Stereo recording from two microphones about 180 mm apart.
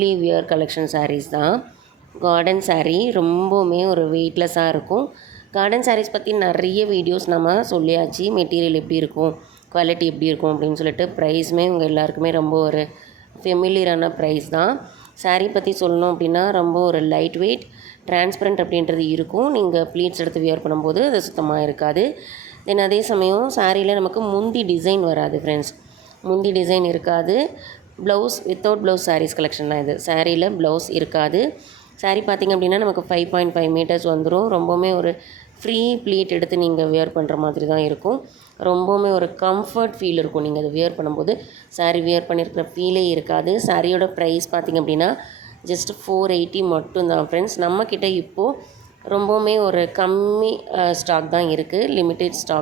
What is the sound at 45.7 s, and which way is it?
Speech, 35° right (ahead or behind).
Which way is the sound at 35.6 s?
45° right (ahead or behind).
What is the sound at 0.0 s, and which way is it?
A woman's voice, 45° right (ahead or behind).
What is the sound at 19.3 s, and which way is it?
A woman's voice, 35° right (ahead or behind).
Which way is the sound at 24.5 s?
40° right (ahead or behind).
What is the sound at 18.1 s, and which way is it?
Speech, 40° right (ahead or behind).